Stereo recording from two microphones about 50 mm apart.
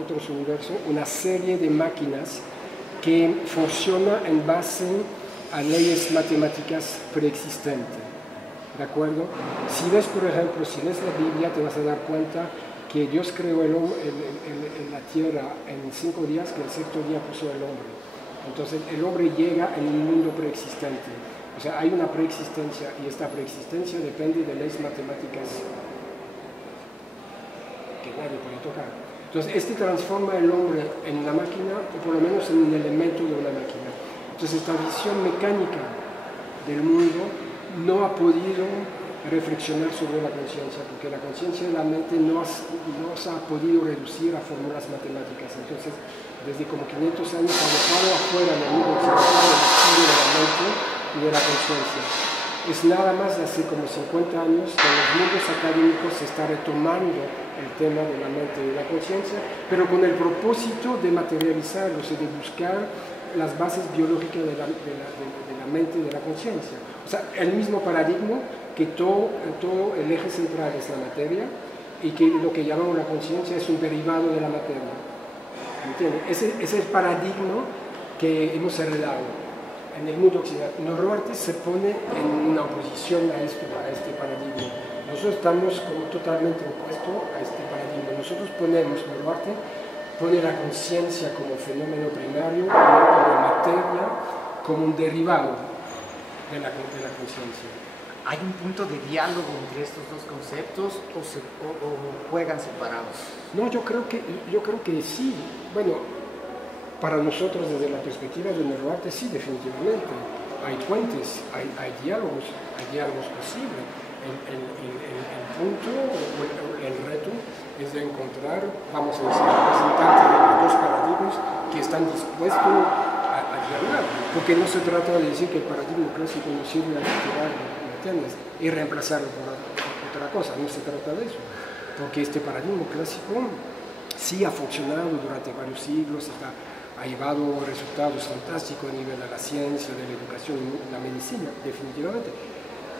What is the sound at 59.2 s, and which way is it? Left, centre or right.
A man's voice, centre.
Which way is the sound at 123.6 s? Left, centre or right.
Centre.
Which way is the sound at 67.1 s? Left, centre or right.
Centre.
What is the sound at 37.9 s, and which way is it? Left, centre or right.
Speech, centre.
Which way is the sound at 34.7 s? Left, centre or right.
Centre.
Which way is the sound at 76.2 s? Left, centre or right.
Left.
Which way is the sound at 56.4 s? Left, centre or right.
Centre.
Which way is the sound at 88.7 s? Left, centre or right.
Centre.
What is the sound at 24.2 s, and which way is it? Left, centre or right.
Speech, centre.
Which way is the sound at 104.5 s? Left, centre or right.
Left.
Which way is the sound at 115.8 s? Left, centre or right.
Centre.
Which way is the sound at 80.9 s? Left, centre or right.
Centre.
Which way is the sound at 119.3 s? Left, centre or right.
Centre.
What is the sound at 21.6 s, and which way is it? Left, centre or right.
Speech, centre.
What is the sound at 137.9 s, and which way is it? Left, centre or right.
Speech, centre.